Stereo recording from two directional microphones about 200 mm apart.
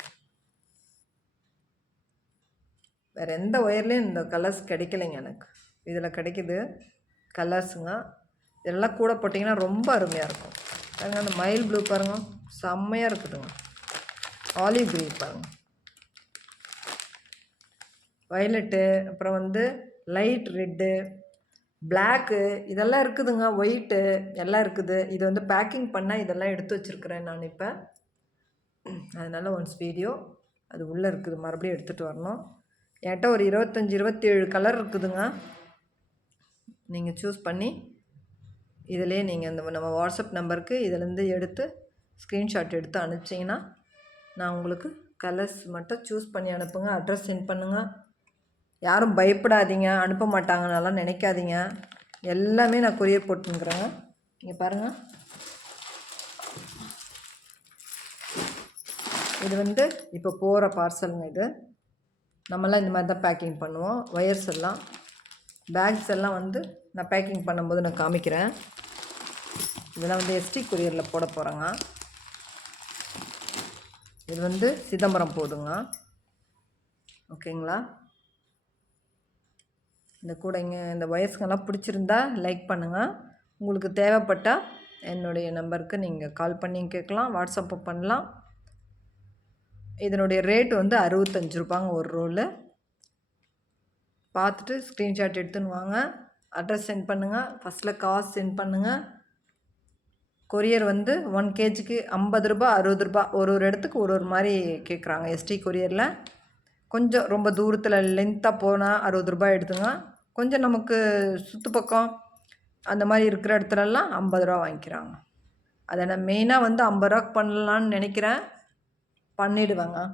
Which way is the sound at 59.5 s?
15° left (ahead or behind).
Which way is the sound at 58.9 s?
40° left (ahead or behind).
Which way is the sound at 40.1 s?
5° left (ahead or behind).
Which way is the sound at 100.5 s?
10° left (ahead or behind).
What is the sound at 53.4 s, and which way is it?
Speech, 25° left (ahead or behind).